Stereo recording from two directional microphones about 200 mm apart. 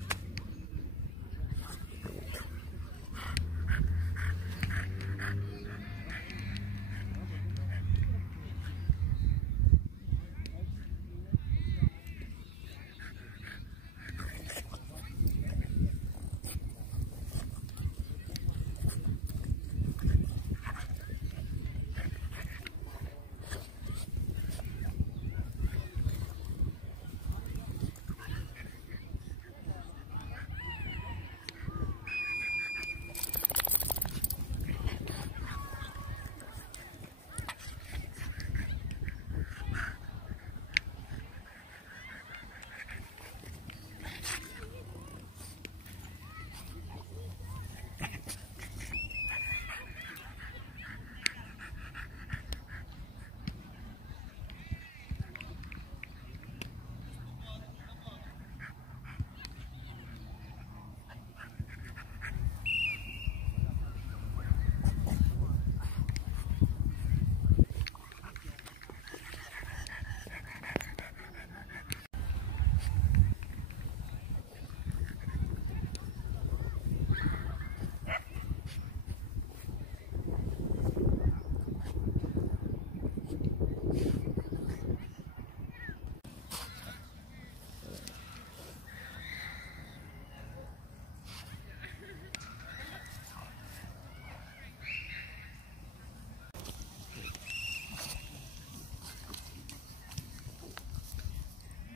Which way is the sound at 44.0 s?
5° left (ahead or behind).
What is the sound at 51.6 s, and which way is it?
Pant, centre (ahead or behind).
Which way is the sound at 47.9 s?
5° right (ahead or behind).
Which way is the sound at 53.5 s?
45° left (ahead or behind).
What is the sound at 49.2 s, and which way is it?
Fowl, 10° left (ahead or behind).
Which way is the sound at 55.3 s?
40° left (ahead or behind).